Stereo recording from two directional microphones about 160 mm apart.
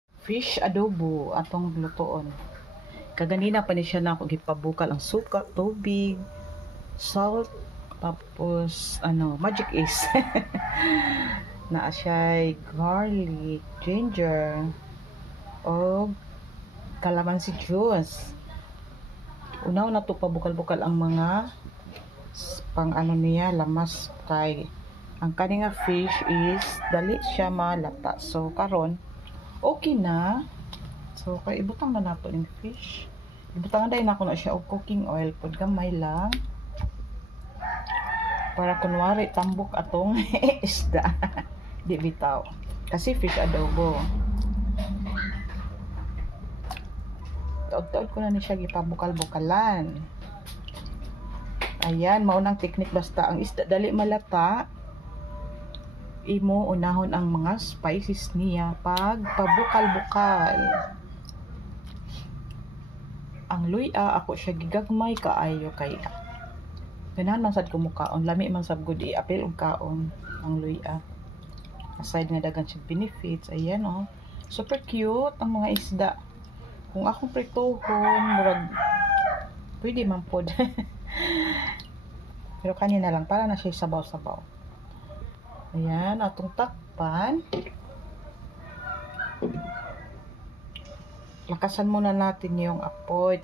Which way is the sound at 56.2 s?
15° right (ahead or behind).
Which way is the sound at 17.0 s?
25° right (ahead or behind).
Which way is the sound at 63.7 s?
10° right (ahead or behind).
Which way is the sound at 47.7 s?
15° right (ahead or behind).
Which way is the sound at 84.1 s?
30° right (ahead or behind).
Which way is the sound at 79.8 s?
20° right (ahead or behind).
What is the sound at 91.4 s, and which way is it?
Speech, 15° right (ahead or behind).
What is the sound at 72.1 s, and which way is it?
Speech, 15° right (ahead or behind).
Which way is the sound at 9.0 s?
15° right (ahead or behind).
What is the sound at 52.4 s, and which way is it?
Speech, 15° right (ahead or behind).